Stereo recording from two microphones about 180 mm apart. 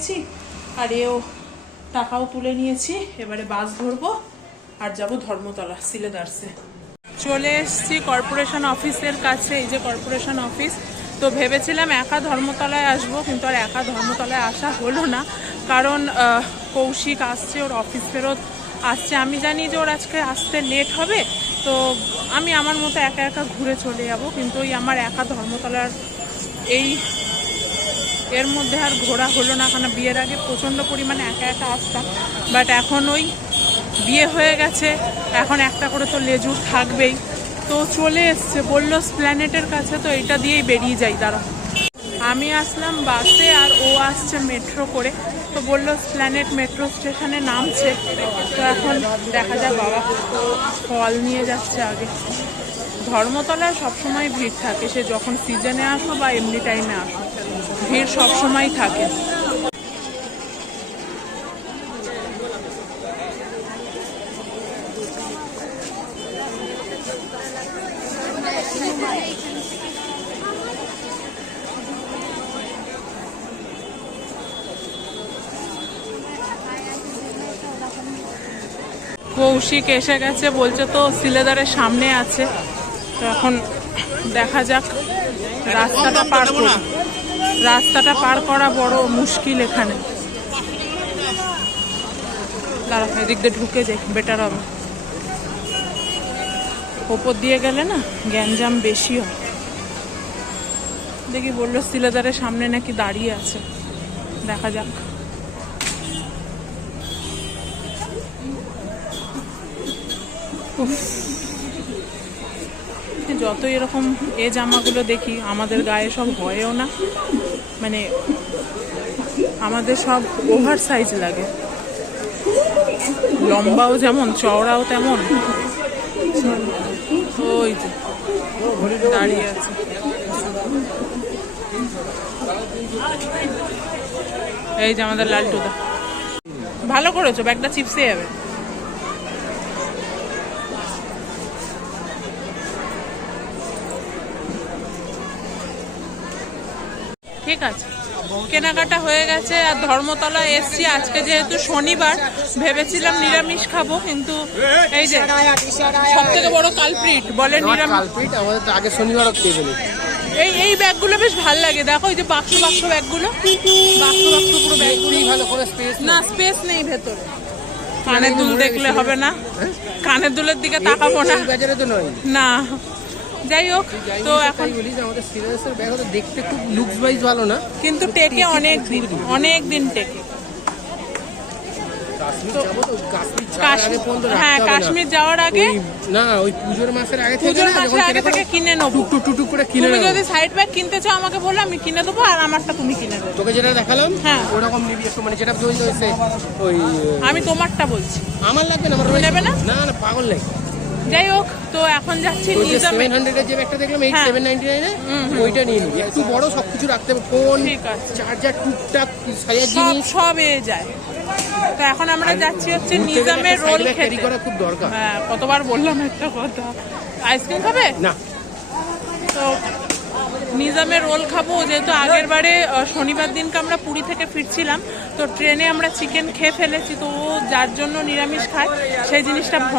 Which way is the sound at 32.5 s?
Centre (ahead or behind).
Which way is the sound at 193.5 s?
40° left (ahead or behind).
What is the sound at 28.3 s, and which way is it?
Speech, centre (ahead or behind).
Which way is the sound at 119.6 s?
15° right (ahead or behind).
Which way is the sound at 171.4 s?
40° left (ahead or behind).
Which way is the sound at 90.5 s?
40° right (ahead or behind).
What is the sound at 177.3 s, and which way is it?
A woman's voice, 20° left (ahead or behind).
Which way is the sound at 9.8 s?
30° right (ahead or behind).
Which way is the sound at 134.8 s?
Centre (ahead or behind).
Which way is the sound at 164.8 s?
25° right (ahead or behind).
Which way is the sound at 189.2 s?
50° left (ahead or behind).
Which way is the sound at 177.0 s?
35° left (ahead or behind).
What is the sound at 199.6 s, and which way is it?
Speech, 40° left (ahead or behind).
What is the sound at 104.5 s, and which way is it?
Speech, 5° right (ahead or behind).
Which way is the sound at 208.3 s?
50° left (ahead or behind).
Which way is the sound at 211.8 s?
15° right (ahead or behind).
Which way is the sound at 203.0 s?
35° left (ahead or behind).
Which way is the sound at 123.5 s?
10° right (ahead or behind).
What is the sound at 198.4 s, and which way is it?
Speech, 40° left (ahead or behind).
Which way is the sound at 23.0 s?
5° right (ahead or behind).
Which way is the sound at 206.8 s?
40° left (ahead or behind).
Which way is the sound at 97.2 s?
5° right (ahead or behind).